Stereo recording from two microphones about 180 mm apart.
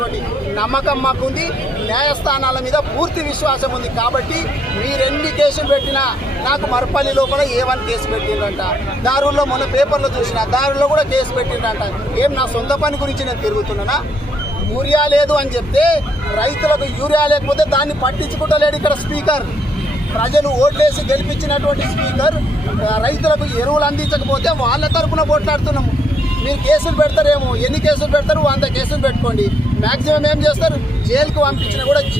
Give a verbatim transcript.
నమ్మకం మాకుంది, న్యాయస్థానాల మీద పూర్తి విశ్వాసం ఉంది. కాబట్టి మీరెన్ని కేసులు పెట్టినా, నాకు మరపల్లి లోపల ఏ వన్ కేసు పెట్టిండ్రంట, దారుల్లో మొన్న పేపర్లో చూసిన దారుల్లో కూడా కేసు పెట్టిండ్రంట. ఏం నా సొంత పని గురించి నేను తిరుగుతున్నానా? యూరియా లేదు అని చెప్తే రైతులకు యూరియా లేకపోతే దాన్ని పట్టించుకుంటలేడు ఇక్కడ స్పీకర్. ప్రజలు ఓట్లేసి గెలిపించినటువంటి స్పీకర్ రైతులకు ఎరువులు అందించకపోతే వాళ్ళ తరఫున పోట్లాడుతున్నాము. మీరు కేసులు పెడతారేమో, ఎన్ని కేసులు పెడతారు? వంద కేసులు పెట్టుకోండి. మ్యాక్సిమం ఏం చేస్తారు? జైలుకు పంపించినా కూడా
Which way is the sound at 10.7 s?
25° left (ahead or behind).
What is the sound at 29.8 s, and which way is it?
A man's voice, 30° left (ahead or behind).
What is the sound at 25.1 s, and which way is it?
A man's voice, 25° left (ahead or behind).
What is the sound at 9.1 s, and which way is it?
Speech, centre (ahead or behind).